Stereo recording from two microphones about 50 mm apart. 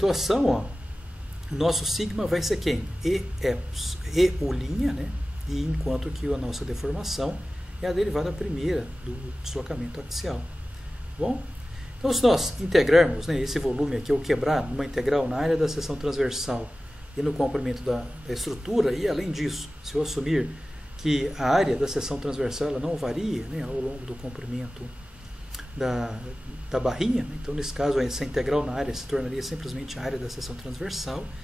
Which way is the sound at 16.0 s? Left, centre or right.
Centre.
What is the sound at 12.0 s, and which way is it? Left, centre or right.
Speech, centre.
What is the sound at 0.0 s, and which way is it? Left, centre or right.
Speech, centre.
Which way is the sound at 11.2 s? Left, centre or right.
Right.